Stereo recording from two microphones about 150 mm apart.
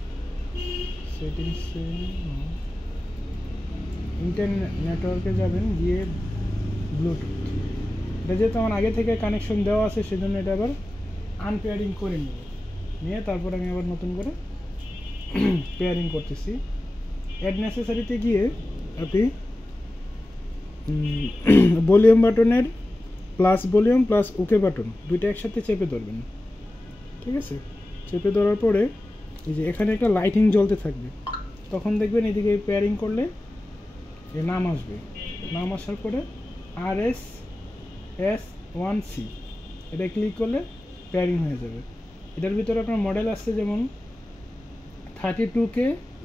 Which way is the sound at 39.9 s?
10° left (ahead or behind).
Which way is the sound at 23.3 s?
15° left (ahead or behind).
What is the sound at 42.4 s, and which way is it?
Speech, 10° left (ahead or behind).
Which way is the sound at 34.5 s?
20° left (ahead or behind).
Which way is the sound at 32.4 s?
20° left (ahead or behind).